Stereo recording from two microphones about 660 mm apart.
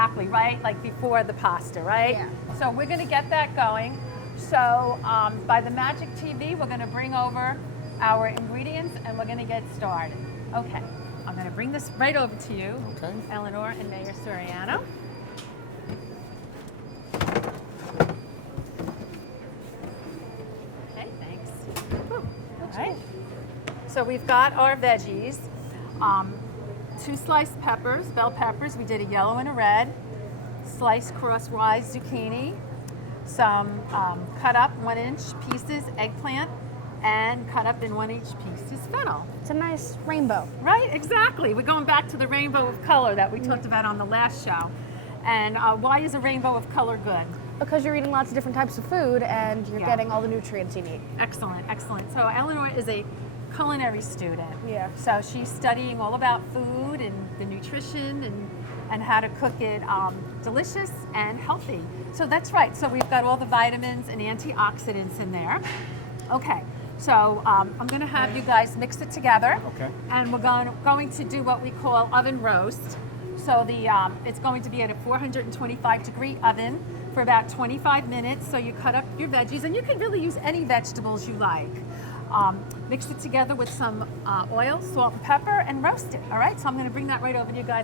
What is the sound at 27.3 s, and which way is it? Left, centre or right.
A woman's voice, left.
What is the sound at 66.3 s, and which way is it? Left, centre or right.
A woman's voice, left.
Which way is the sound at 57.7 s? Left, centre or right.
Left.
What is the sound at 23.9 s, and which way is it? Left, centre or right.
A woman's voice, left.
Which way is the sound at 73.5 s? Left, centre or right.
Left.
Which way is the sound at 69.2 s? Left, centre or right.
Left.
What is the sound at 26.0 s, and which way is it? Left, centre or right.
A woman's voice, left.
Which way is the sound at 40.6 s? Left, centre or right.
Left.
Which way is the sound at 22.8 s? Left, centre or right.
Left.